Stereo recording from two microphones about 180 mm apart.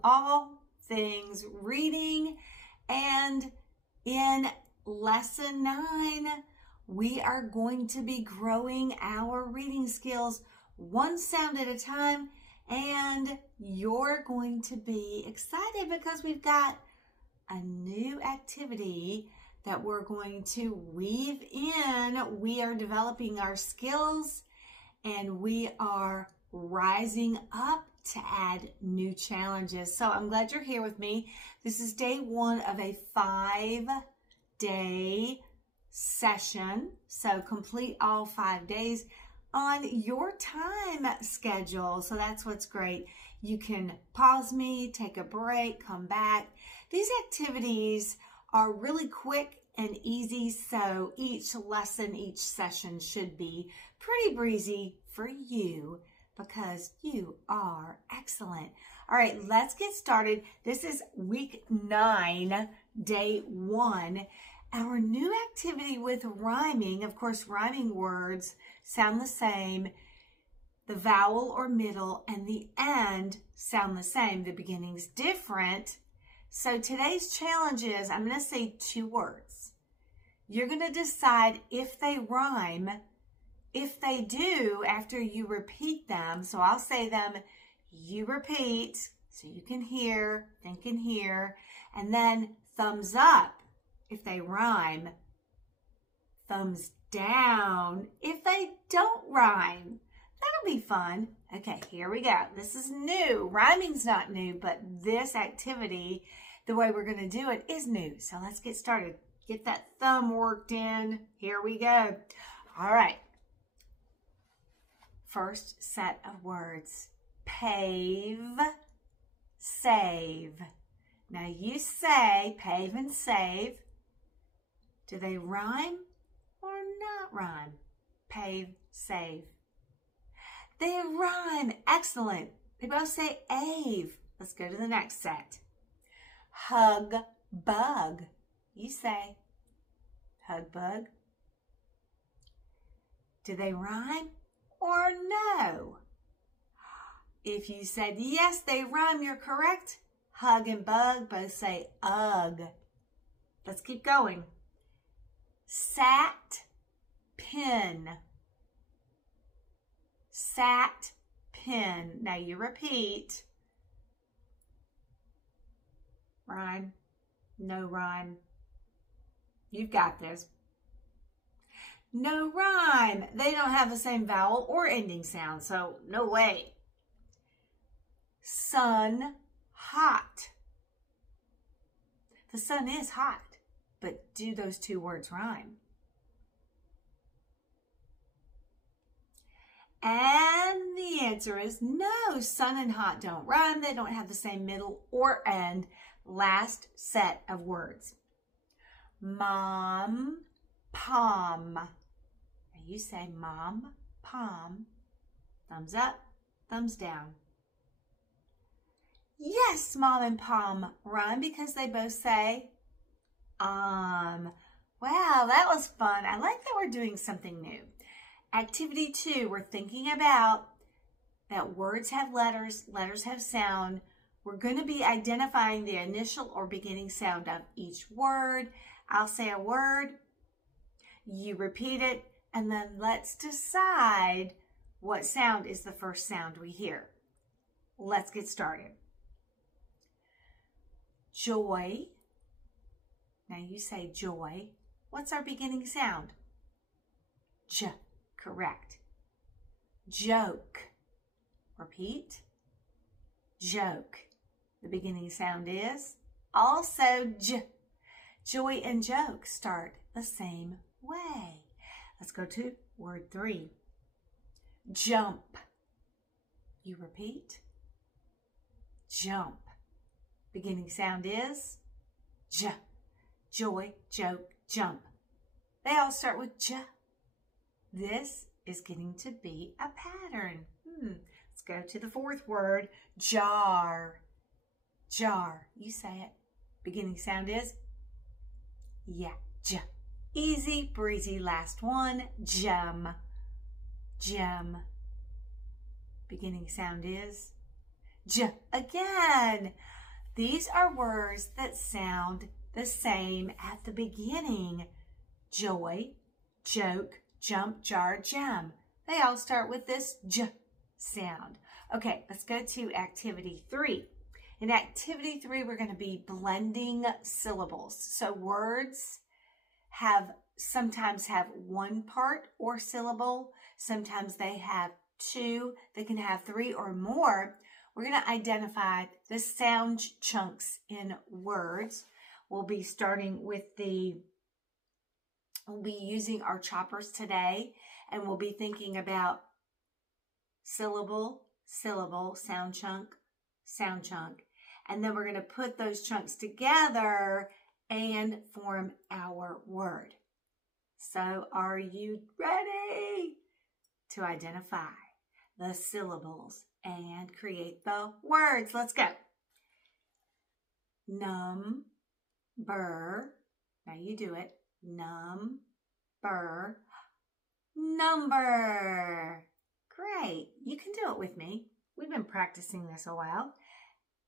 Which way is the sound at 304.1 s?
10° right (ahead or behind).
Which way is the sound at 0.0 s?
10° right (ahead or behind).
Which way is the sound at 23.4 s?
20° right (ahead or behind).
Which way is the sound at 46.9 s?
15° right (ahead or behind).